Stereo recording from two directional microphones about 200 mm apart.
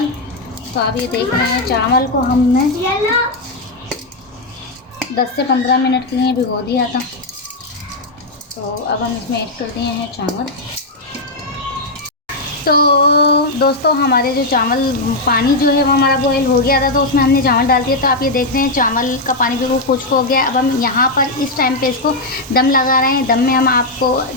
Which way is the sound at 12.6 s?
50° left (ahead or behind).